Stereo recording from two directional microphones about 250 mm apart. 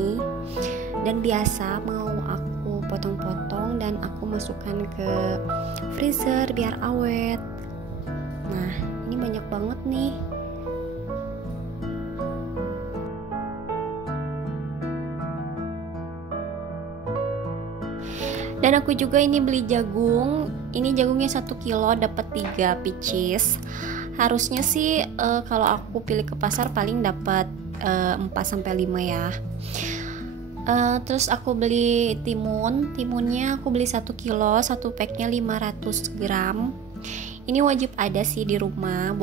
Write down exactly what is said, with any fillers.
Dan biasa mau aku potong-potong dan aku masukkan ke freezer biar awet. Nah, ini banyak banget nih. Dan aku juga ini beli jagung. Ini jagungnya satu kilo dapat tiga pieces. Harusnya sih uh, kalau aku pilih ke pasar paling dapat uh, empat sampai lima ya. Uh, terus aku beli timun. Timunnya aku beli satu kilo, satu packnya lima ratus gram. Ini wajib ada sih di rumah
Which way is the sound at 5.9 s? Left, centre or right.
Right.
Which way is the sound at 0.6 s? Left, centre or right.
Right.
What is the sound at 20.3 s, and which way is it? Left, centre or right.
Speech, right.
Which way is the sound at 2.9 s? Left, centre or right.
Right.